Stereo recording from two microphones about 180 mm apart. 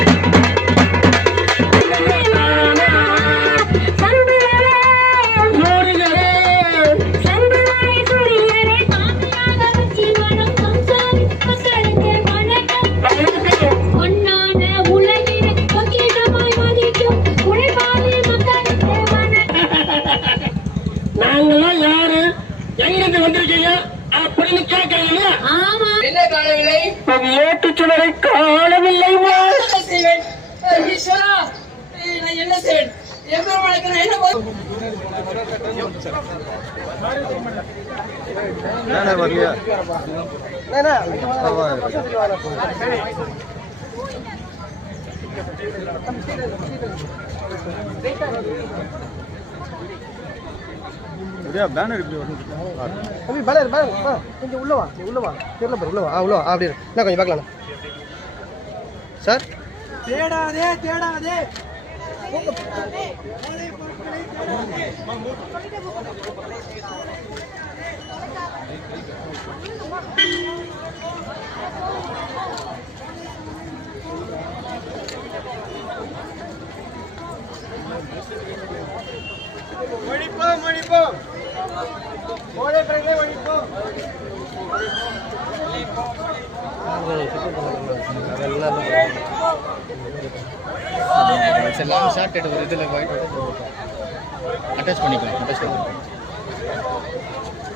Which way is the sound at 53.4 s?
20° left (ahead or behind).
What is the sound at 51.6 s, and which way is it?
Speech, 5° right (ahead or behind).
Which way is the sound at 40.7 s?
10° left (ahead or behind).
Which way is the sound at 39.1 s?
Centre (ahead or behind).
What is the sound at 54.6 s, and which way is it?
Speech, 10° left (ahead or behind).